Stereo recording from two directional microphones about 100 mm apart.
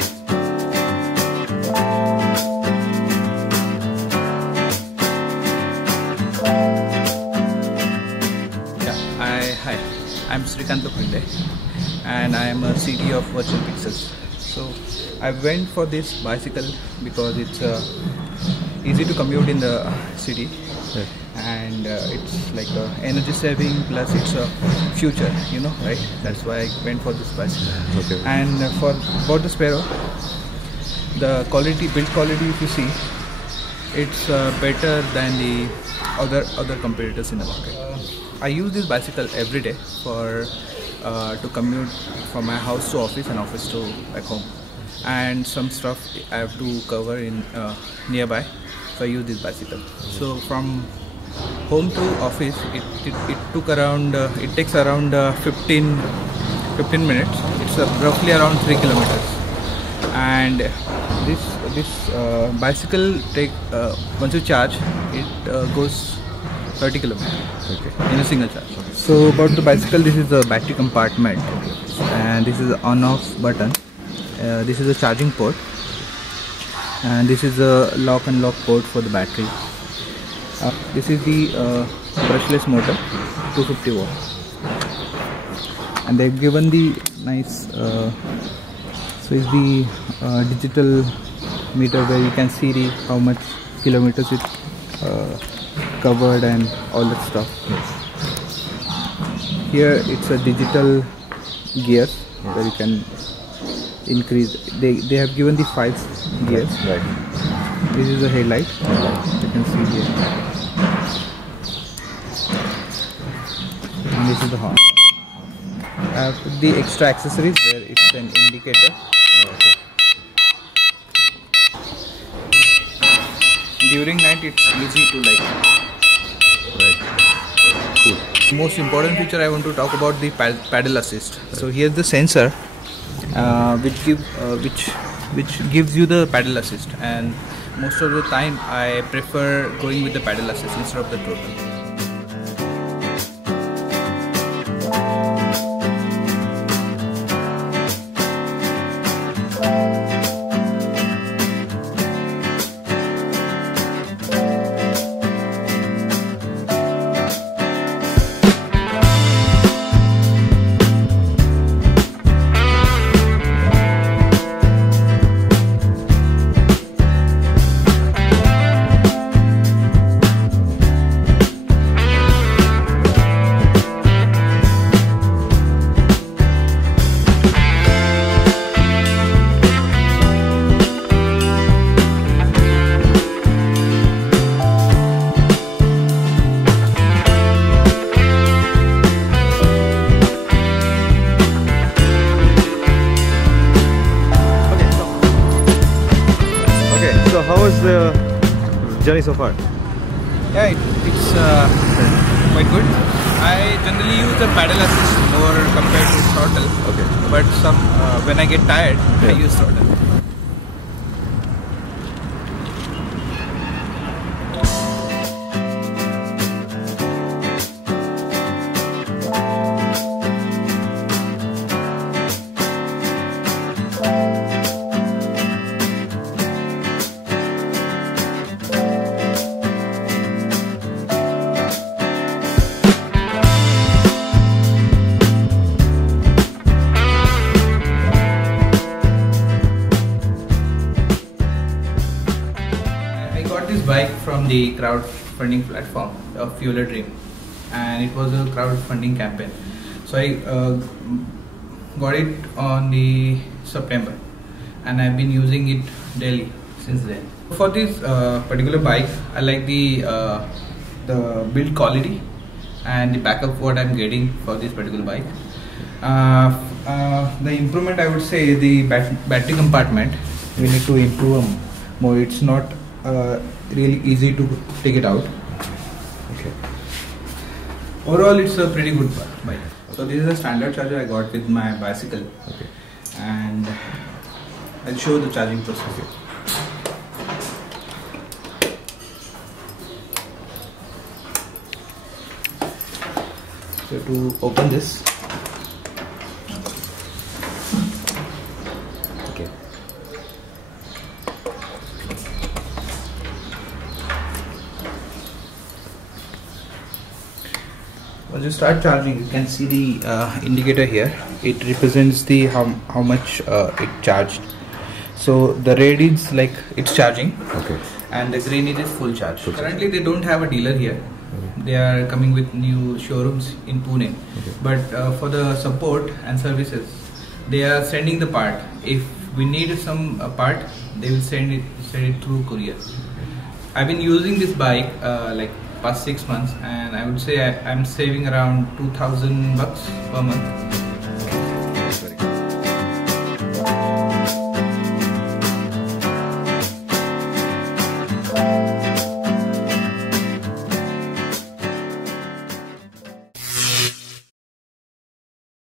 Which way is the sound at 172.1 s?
Centre (ahead or behind).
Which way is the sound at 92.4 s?
25° left (ahead or behind).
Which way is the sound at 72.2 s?
25° left (ahead or behind).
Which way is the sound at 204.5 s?
Centre (ahead or behind).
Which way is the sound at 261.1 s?
5° right (ahead or behind).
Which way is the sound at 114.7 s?
10° right (ahead or behind).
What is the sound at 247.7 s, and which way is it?
Speech, 5° right (ahead or behind).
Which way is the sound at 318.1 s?
5° right (ahead or behind).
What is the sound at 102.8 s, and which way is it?
Speech, 15° left (ahead or behind).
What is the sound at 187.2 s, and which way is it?
Music, centre (ahead or behind).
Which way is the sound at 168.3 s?
Centre (ahead or behind).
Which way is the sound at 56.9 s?
5° left (ahead or behind).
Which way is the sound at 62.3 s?
5° left (ahead or behind).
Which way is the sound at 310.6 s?
15° right (ahead or behind).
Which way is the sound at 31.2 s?
10° left (ahead or behind).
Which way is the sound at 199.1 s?
10° right (ahead or behind).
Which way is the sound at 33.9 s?
10° left (ahead or behind).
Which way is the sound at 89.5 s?
30° left (ahead or behind).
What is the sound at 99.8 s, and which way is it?
Speech, 20° left (ahead or behind).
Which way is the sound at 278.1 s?
15° right (ahead or behind).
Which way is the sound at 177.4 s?
Centre (ahead or behind).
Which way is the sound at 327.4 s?
5° right (ahead or behind).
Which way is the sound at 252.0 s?
5° right (ahead or behind).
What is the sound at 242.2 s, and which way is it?
Music, centre (ahead or behind).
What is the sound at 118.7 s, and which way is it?
Smoke detector, centre (ahead or behind).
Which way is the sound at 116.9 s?
30° left (ahead or behind).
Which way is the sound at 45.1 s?
5° left (ahead or behind).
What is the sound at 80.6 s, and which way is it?
Speech, 25° left (ahead or behind).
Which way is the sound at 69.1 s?
25° left (ahead or behind).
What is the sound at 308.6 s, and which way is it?
Speech, 30° left (ahead or behind).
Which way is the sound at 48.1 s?
5° left (ahead or behind).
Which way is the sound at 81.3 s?
15° left (ahead or behind).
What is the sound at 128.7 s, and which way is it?
Speech, centre (ahead or behind).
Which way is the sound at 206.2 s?
50° right (ahead or behind).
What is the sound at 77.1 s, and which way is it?
Speech, 20° left (ahead or behind).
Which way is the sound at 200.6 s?
Centre (ahead or behind).